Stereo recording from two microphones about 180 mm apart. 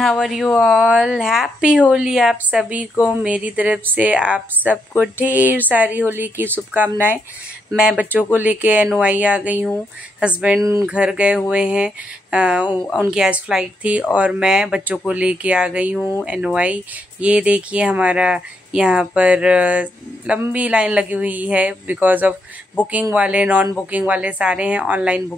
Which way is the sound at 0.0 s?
Centre (ahead or behind).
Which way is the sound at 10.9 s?
5° right (ahead or behind).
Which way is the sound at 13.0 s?
5° right (ahead or behind).